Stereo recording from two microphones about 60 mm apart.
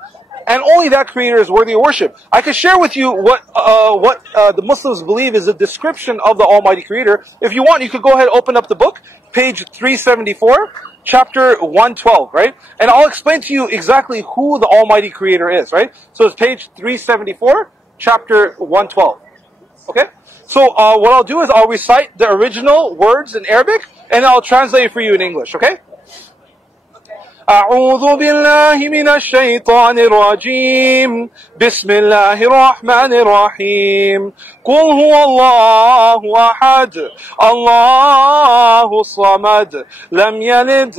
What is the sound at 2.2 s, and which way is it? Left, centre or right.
Speech, right.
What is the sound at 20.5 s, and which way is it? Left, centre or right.
A man's voice, right.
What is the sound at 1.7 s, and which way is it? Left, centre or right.
Speech, centre.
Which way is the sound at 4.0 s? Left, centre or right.
Right.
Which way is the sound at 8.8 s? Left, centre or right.
Right.